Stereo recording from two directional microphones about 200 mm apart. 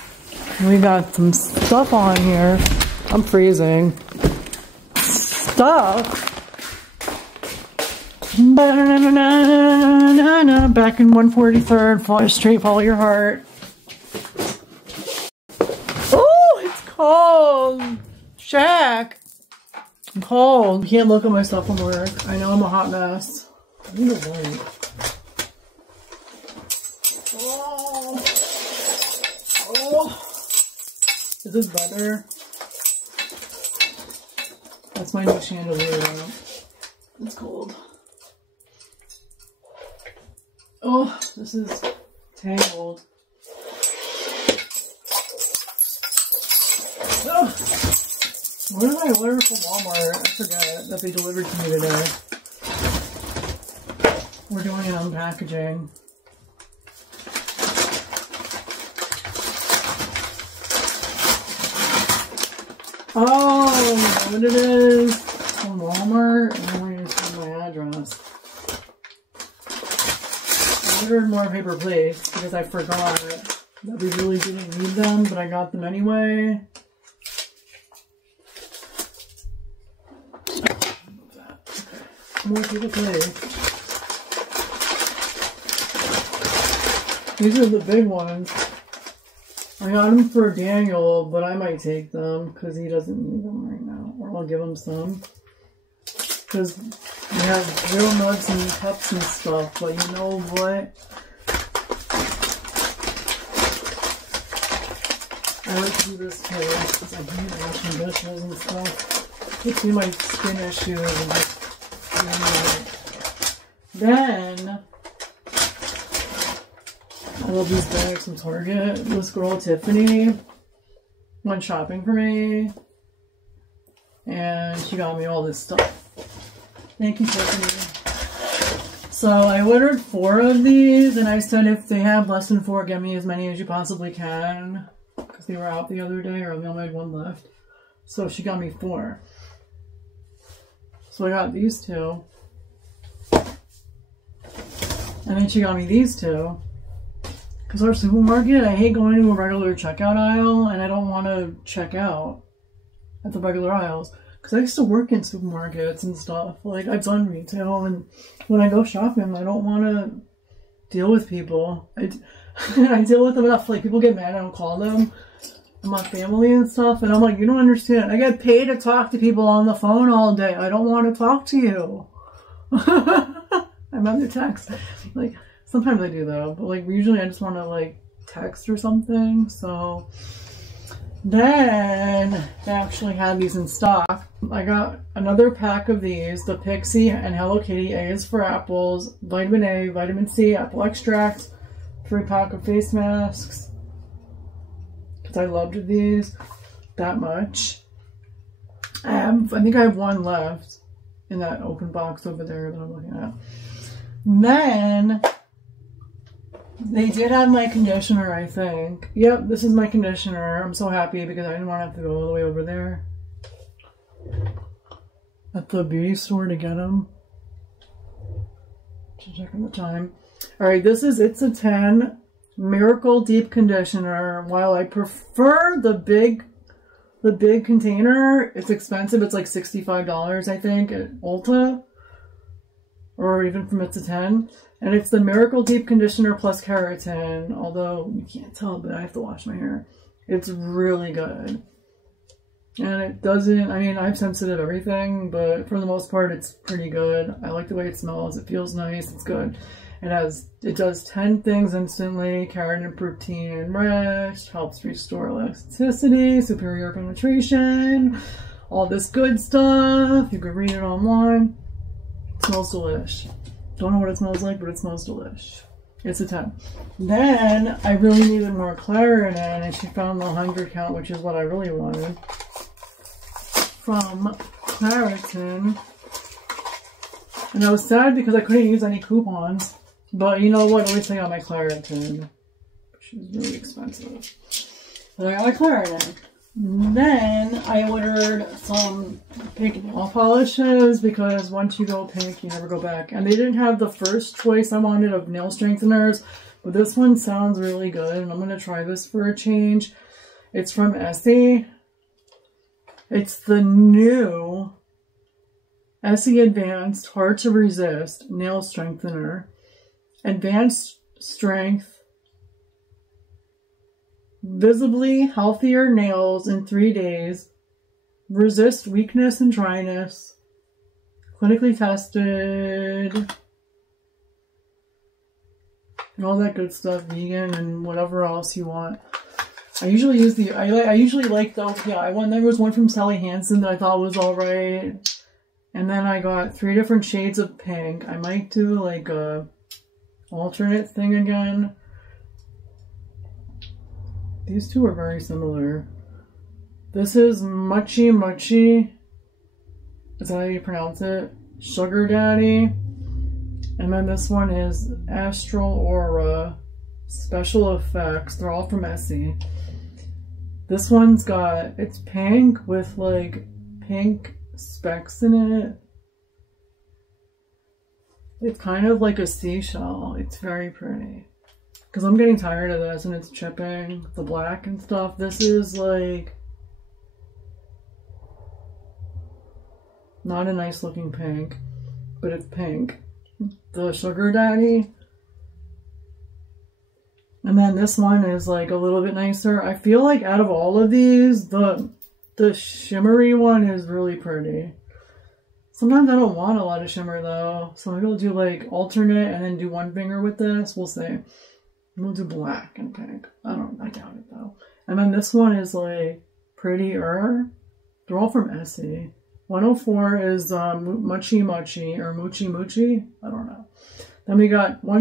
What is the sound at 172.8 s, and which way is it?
Speech, 15° right (ahead or behind).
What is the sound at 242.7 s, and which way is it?
Speech, 15° right (ahead or behind).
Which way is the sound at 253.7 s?
15° right (ahead or behind).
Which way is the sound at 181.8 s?
30° right (ahead or behind).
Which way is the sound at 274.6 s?
10° right (ahead or behind).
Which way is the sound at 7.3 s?
35° right (ahead or behind).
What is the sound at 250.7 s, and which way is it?
Speech, 15° right (ahead or behind).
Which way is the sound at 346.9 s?
10° right (ahead or behind).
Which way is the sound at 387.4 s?
15° right (ahead or behind).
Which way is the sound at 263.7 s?
10° right (ahead or behind).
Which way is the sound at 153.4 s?
15° right (ahead or behind).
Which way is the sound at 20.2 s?
Centre (ahead or behind).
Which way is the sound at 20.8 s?
25° right (ahead or behind).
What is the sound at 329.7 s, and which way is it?
Speech, 15° right (ahead or behind).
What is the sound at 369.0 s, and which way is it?
Speech, centre (ahead or behind).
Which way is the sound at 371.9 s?
10° right (ahead or behind).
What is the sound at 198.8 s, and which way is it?
Speech, 15° right (ahead or behind).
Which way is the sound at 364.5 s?
15° right (ahead or behind).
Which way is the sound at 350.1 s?
10° right (ahead or behind).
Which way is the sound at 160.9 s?
15° right (ahead or behind).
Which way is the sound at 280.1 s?
15° right (ahead or behind).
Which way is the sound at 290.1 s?
20° right (ahead or behind).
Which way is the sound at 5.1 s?
10° right (ahead or behind).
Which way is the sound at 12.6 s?
10° right (ahead or behind).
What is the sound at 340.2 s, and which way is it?
Speech, 15° right (ahead or behind).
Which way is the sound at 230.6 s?
15° right (ahead or behind).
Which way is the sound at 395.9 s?
10° right (ahead or behind).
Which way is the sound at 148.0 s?
10° right (ahead or behind).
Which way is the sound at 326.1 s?
10° right (ahead or behind).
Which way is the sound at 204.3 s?
15° right (ahead or behind).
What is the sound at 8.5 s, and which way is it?
Humming, 15° right (ahead or behind).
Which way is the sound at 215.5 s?
15° right (ahead or behind).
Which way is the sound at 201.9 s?
10° right (ahead or behind).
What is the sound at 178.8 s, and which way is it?
Speech, 10° right (ahead or behind).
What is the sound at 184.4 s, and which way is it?
Speech, 15° right (ahead or behind).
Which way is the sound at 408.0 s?
10° right (ahead or behind).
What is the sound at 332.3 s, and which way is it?
Speech, 15° right (ahead or behind).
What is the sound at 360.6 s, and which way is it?
Speech, 15° right (ahead or behind).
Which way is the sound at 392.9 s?
10° right (ahead or behind).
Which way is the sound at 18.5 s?
Centre (ahead or behind).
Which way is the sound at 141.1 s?
15° right (ahead or behind).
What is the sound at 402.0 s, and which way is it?
Speech, 10° right (ahead or behind).